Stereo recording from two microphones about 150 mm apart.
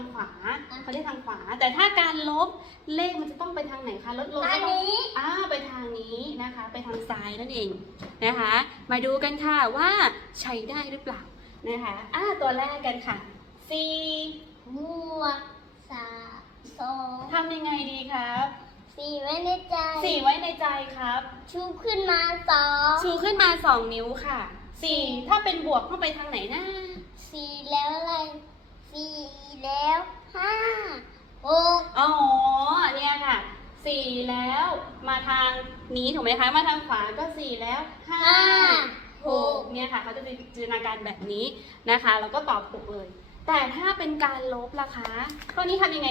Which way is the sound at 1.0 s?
30° right (ahead or behind).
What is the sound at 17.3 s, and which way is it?
A woman's voice, 30° right (ahead or behind).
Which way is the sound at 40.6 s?
35° right (ahead or behind).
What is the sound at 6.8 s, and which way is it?
A woman's voice, 35° right (ahead or behind).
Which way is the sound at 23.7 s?
35° right (ahead or behind).